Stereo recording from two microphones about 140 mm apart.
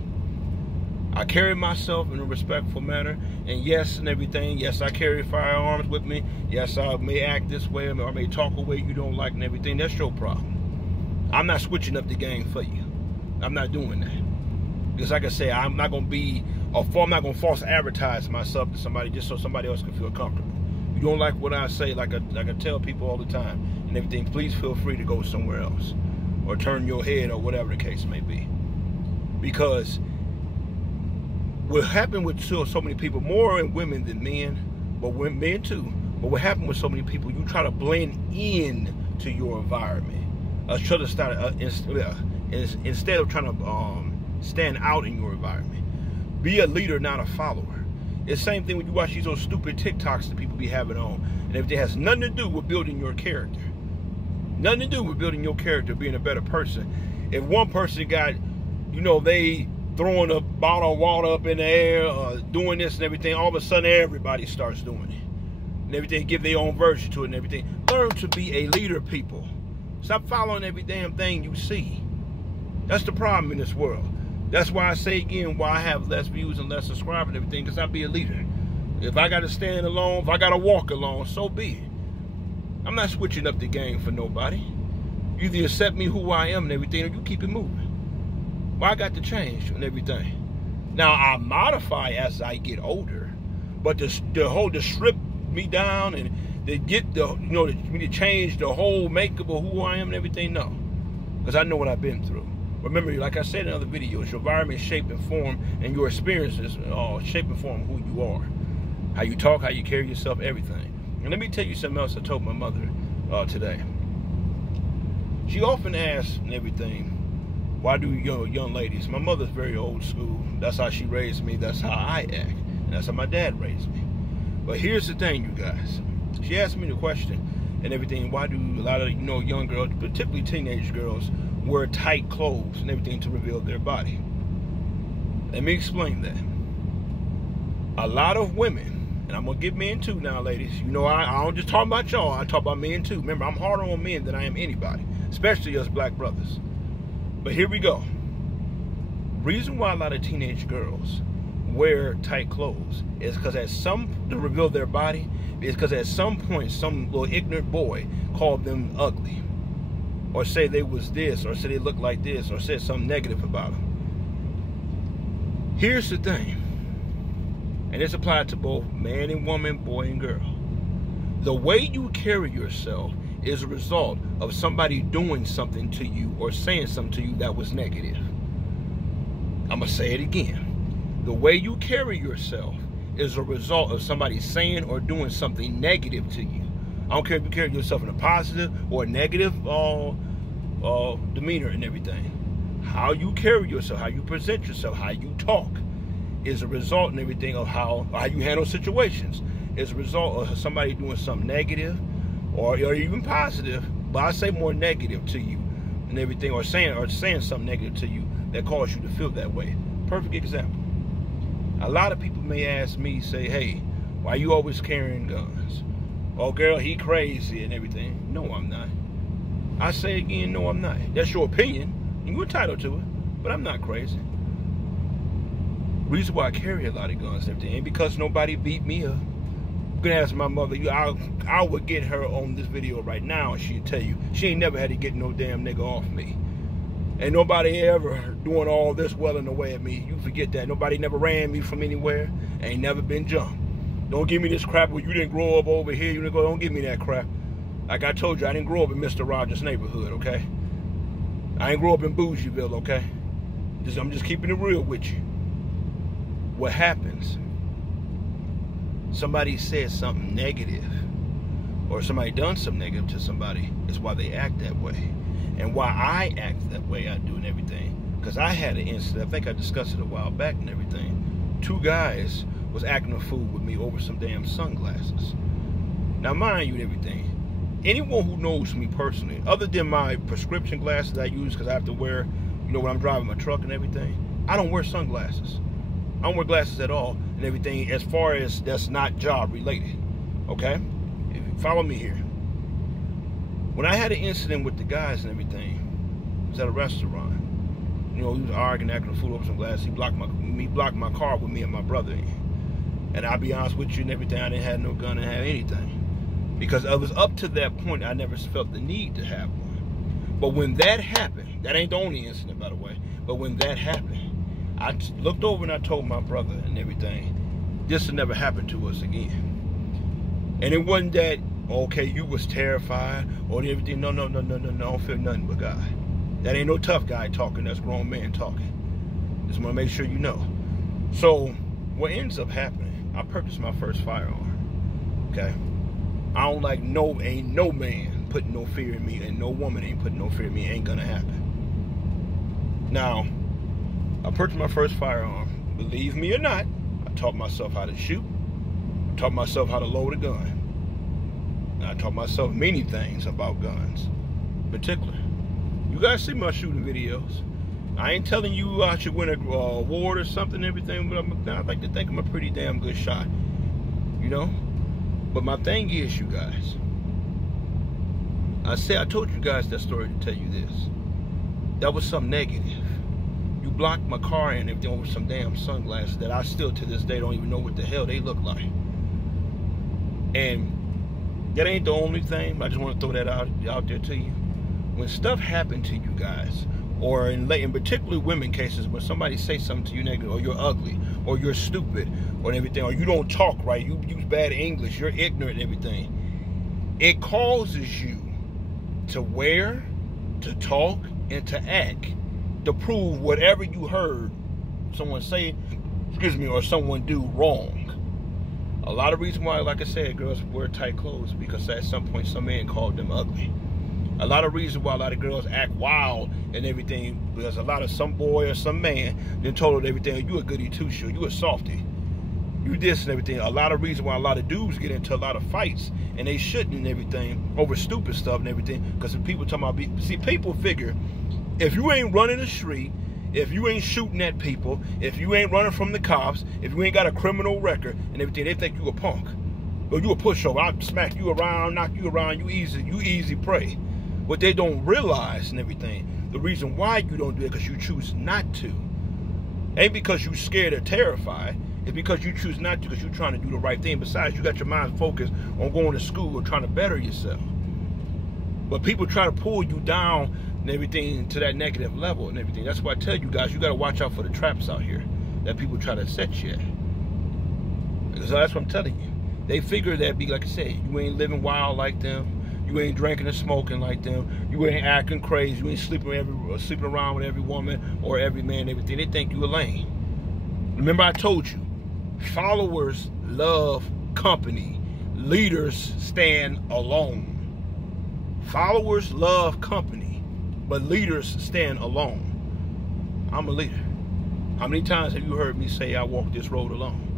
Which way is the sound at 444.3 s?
10° left (ahead or behind).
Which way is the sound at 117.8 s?
15° left (ahead or behind).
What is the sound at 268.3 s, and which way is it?
Speech, 15° left (ahead or behind).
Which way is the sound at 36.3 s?
10° left (ahead or behind).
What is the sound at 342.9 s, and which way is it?
Speech, 5° left (ahead or behind).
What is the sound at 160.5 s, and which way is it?
Speech, 10° left (ahead or behind).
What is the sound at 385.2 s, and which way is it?
Speech, 10° left (ahead or behind).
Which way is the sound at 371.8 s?
10° left (ahead or behind).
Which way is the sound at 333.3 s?
10° left (ahead or behind).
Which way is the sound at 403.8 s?
15° left (ahead or behind).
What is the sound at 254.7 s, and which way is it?
Speech, 10° left (ahead or behind).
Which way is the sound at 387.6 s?
Centre (ahead or behind).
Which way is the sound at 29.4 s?
10° left (ahead or behind).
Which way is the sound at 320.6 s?
10° left (ahead or behind).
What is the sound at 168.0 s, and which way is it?
Speech, 10° left (ahead or behind).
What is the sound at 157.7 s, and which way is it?
Speech, 10° left (ahead or behind).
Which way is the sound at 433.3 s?
10° left (ahead or behind).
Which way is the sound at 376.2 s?
15° left (ahead or behind).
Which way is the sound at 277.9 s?
10° left (ahead or behind).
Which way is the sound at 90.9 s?
10° left (ahead or behind).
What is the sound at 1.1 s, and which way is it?
Speech, 10° left (ahead or behind).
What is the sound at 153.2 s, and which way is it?
Speech, 10° left (ahead or behind).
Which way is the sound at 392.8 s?
20° left (ahead or behind).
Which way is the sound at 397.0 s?
15° left (ahead or behind).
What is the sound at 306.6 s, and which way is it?
Speech, 15° left (ahead or behind).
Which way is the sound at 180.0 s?
5° left (ahead or behind).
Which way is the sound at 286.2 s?
10° left (ahead or behind).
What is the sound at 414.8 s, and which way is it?
Speech, 15° left (ahead or behind).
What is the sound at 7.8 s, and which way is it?
Speech, 10° left (ahead or behind).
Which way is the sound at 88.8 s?
10° left (ahead or behind).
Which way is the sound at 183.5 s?
10° left (ahead or behind).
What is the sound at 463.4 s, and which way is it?
Speech, 5° left (ahead or behind).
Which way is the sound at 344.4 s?
10° left (ahead or behind).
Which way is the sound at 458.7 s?
10° left (ahead or behind).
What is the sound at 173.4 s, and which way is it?
Speech, 10° left (ahead or behind).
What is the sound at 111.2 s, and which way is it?
Speech, 5° right (ahead or behind).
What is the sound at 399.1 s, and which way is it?
Speech, 10° left (ahead or behind).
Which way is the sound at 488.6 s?
Centre (ahead or behind).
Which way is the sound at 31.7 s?
15° left (ahead or behind).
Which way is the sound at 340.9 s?
10° left (ahead or behind).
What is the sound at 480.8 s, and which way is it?
Speech, 10° left (ahead or behind).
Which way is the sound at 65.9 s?
10° left (ahead or behind).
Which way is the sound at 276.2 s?
15° left (ahead or behind).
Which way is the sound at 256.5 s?
10° left (ahead or behind).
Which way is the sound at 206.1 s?
10° left (ahead or behind).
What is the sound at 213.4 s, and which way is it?
Speech, 15° left (ahead or behind).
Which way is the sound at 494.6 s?
5° left (ahead or behind).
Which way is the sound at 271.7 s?
10° left (ahead or behind).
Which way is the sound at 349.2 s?
10° left (ahead or behind).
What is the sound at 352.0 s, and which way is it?
Speech, 10° left (ahead or behind).